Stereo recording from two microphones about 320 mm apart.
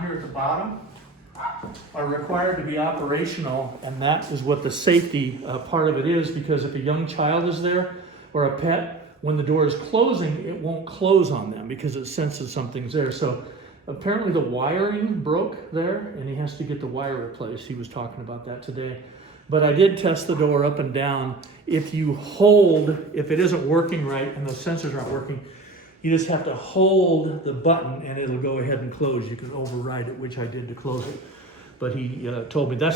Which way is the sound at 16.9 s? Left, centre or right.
Centre.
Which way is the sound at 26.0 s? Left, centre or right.
Left.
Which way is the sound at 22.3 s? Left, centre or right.
Centre.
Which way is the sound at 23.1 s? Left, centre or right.
Centre.